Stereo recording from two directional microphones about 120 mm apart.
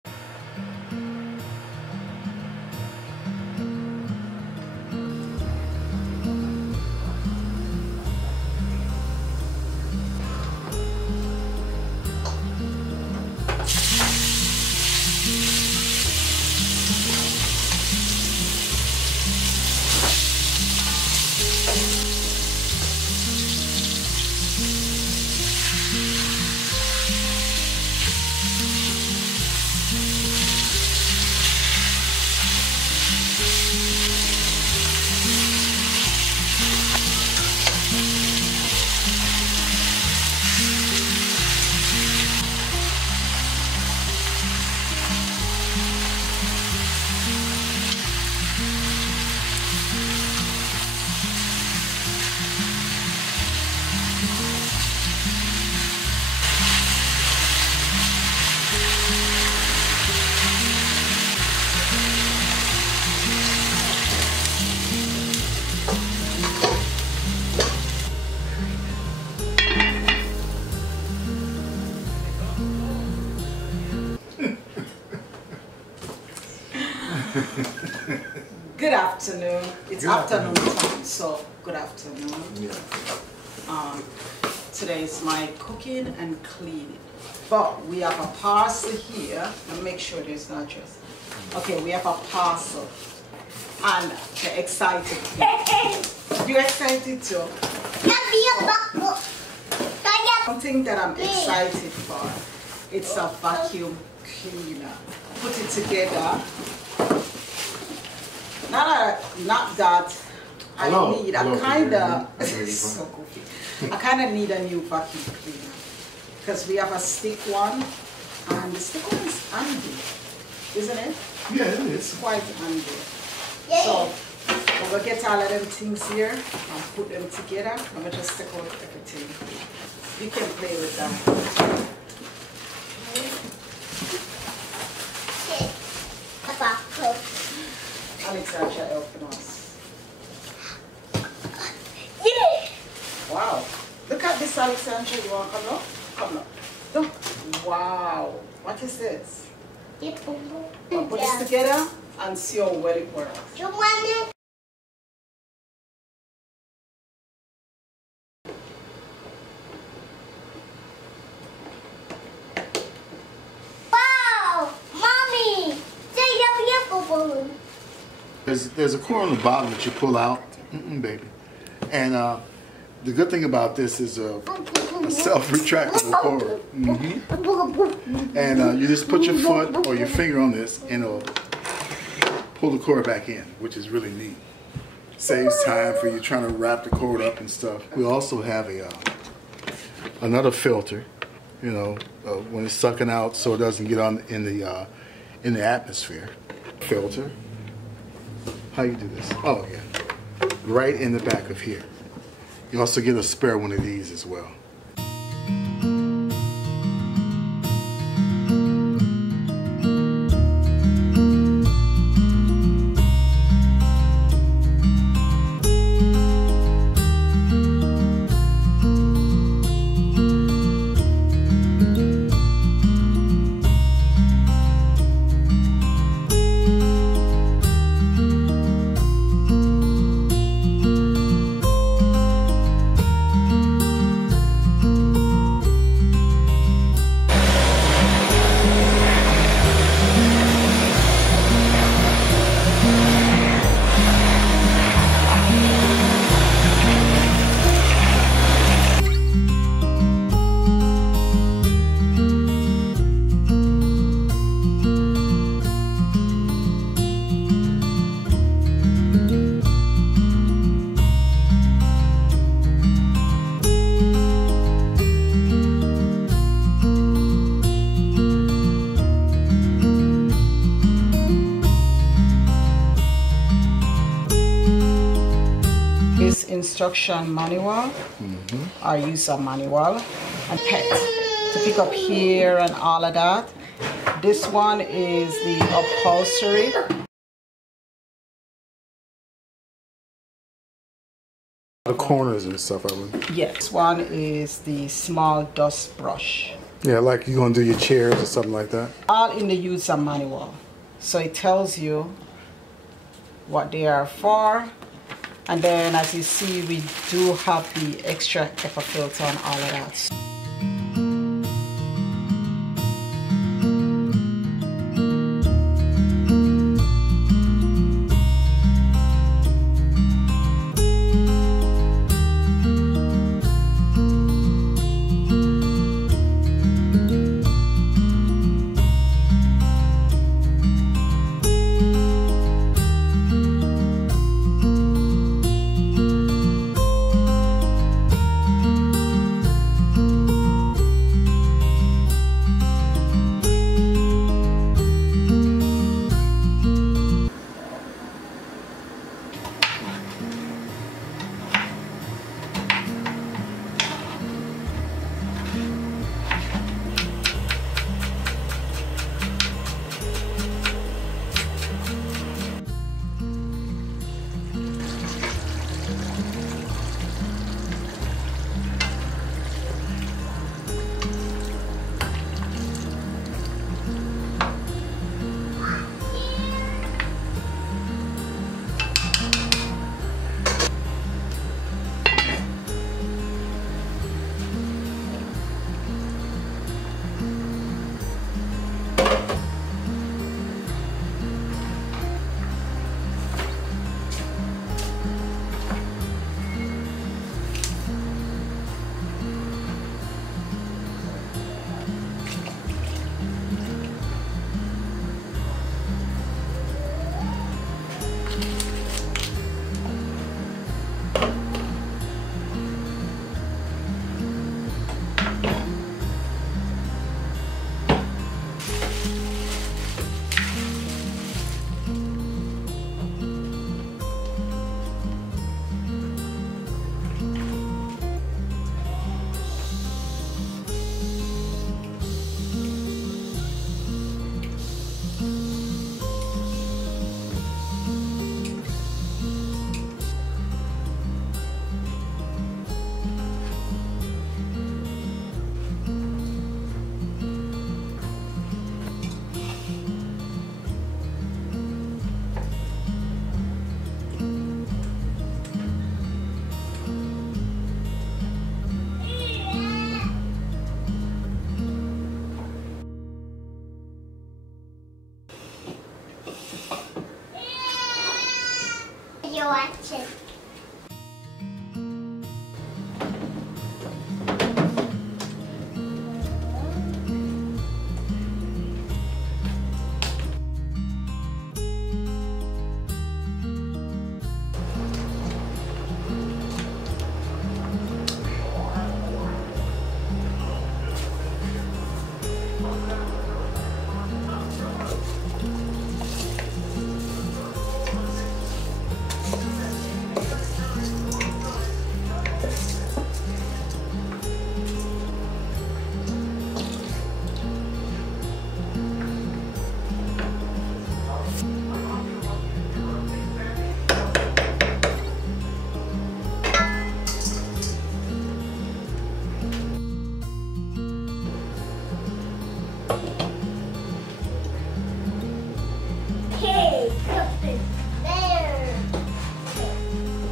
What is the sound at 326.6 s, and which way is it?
Music, 45° left (ahead or behind).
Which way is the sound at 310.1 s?
45° left (ahead or behind).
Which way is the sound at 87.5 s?
Centre (ahead or behind).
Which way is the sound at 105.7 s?
Centre (ahead or behind).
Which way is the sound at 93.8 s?
Centre (ahead or behind).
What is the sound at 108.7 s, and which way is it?
Speech, centre (ahead or behind).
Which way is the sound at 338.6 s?
5° left (ahead or behind).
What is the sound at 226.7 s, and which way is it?
Music, 5° left (ahead or behind).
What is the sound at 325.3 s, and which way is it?
Music, 5° left (ahead or behind).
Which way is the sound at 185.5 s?
15° right (ahead or behind).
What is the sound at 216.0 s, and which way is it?
Music, 5° left (ahead or behind).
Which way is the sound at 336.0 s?
5° left (ahead or behind).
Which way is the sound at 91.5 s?
Centre (ahead or behind).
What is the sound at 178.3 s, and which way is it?
Speech, 10° right (ahead or behind).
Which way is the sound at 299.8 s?
5° left (ahead or behind).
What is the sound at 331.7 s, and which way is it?
Music, 5° left (ahead or behind).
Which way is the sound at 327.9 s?
5° left (ahead or behind).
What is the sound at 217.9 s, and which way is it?
Music, 35° left (ahead or behind).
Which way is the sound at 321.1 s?
5° left (ahead or behind).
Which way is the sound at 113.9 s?
Centre (ahead or behind).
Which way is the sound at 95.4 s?
10° left (ahead or behind).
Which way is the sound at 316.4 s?
Centre (ahead or behind).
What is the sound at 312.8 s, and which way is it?
Music, 45° left (ahead or behind).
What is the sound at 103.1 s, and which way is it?
Speech, centre (ahead or behind).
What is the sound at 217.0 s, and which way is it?
Music, 40° left (ahead or behind).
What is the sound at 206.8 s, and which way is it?
Music, 5° left (ahead or behind).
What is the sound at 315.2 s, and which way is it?
Music, centre (ahead or behind).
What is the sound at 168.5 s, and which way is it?
Speech, 5° right (ahead or behind).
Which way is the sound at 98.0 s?
15° left (ahead or behind).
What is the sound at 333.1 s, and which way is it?
Music, 40° left (ahead or behind).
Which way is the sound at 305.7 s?
10° left (ahead or behind).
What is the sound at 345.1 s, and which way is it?
Music, 40° left (ahead or behind).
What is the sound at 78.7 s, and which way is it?
A woman's voice, centre (ahead or behind).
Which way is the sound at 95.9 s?
Centre (ahead or behind).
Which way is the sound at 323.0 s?
40° left (ahead or behind).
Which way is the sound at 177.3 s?
10° left (ahead or behind).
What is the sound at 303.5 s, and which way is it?
Speech, 10° left (ahead or behind).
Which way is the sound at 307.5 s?
5° left (ahead or behind).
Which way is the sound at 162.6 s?
Centre (ahead or behind).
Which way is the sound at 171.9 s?
5° right (ahead or behind).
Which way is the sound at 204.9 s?
50° left (ahead or behind).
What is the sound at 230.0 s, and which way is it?
Music, 40° left (ahead or behind).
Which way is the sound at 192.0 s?
10° right (ahead or behind).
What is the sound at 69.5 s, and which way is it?
Music, 5° left (ahead or behind).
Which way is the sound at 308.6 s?
10° right (ahead or behind).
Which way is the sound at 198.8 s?
5° right (ahead or behind).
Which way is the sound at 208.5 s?
5° left (ahead or behind).